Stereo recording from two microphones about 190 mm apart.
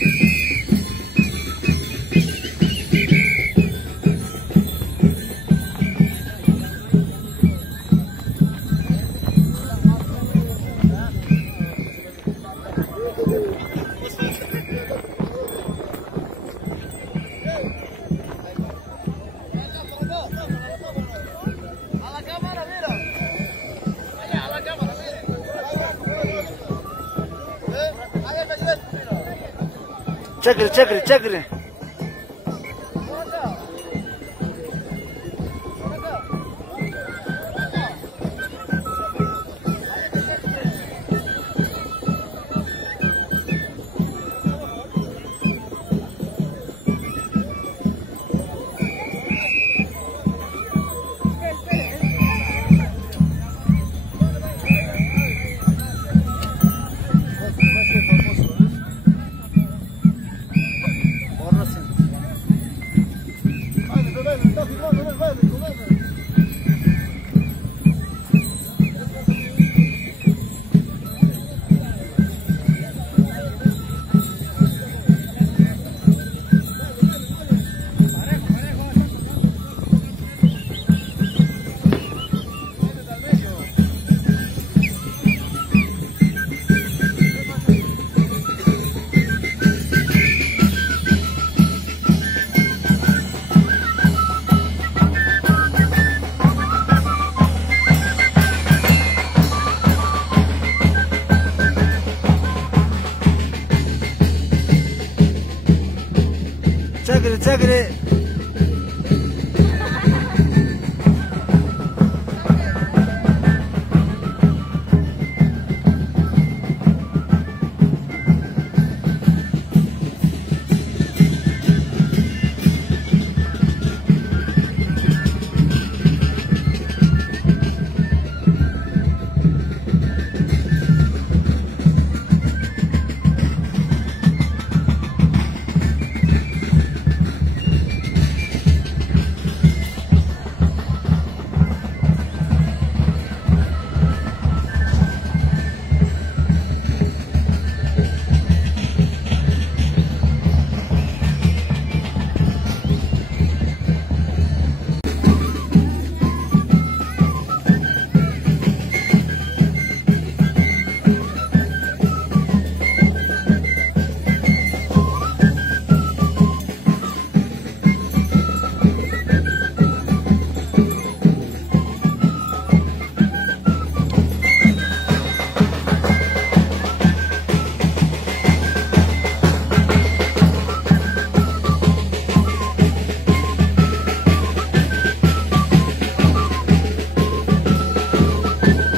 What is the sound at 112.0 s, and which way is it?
Music, centre (ahead or behind).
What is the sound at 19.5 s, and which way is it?
Music, 35° right (ahead or behind).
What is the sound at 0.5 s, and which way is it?
Jingle bell, 55° right (ahead or behind).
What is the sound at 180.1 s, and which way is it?
Music, 10° right (ahead or behind).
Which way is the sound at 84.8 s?
50° right (ahead or behind).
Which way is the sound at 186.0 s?
60° right (ahead or behind).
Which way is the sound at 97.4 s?
Centre (ahead or behind).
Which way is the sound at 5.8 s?
45° right (ahead or behind).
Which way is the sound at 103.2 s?
50° left (ahead or behind).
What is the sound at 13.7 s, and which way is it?
Music, 40° right (ahead or behind).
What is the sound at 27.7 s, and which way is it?
Music, 20° left (ahead or behind).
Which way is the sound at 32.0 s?
15° right (ahead or behind).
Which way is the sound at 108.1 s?
55° left (ahead or behind).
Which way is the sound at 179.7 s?
10° left (ahead or behind).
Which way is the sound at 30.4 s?
10° left (ahead or behind).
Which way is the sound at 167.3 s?
60° right (ahead or behind).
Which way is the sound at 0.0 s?
55° right (ahead or behind).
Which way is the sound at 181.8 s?
40° right (ahead or behind).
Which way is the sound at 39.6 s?
25° right (ahead or behind).